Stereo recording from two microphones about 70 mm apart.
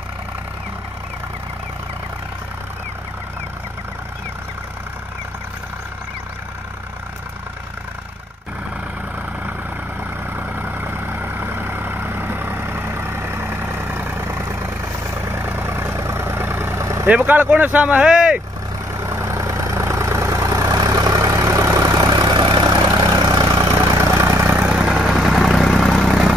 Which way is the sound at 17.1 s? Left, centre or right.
Right.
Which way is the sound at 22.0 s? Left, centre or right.
Right.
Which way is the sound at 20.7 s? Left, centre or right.
Right.